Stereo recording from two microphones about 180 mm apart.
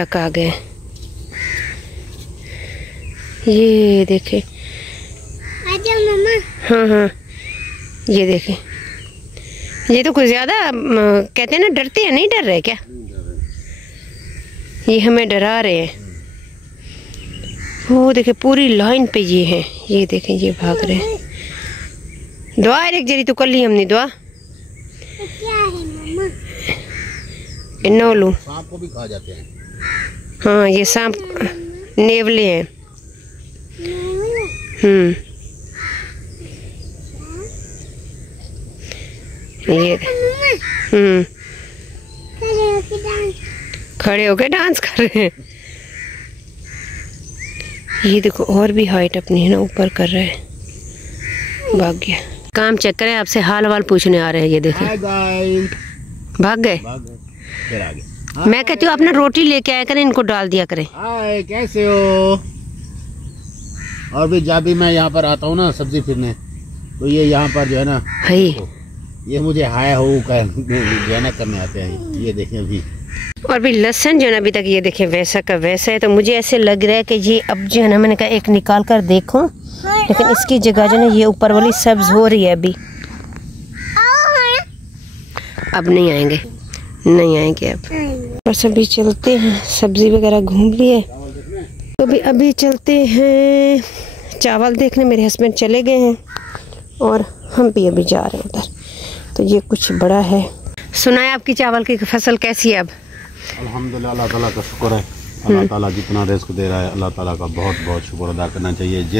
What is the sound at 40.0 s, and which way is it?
Speech, 40° right (ahead or behind).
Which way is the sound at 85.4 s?
20° right (ahead or behind).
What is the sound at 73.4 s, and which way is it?
Speech, 5° right (ahead or behind).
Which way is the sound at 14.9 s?
5° right (ahead or behind).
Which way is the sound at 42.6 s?
35° right (ahead or behind).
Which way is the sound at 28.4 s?
25° right (ahead or behind).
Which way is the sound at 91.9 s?
45° left (ahead or behind).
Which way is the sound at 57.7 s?
45° right (ahead or behind).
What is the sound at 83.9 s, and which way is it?
Babbling, 60° right (ahead or behind).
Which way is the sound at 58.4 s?
10° right (ahead or behind).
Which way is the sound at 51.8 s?
5° right (ahead or behind).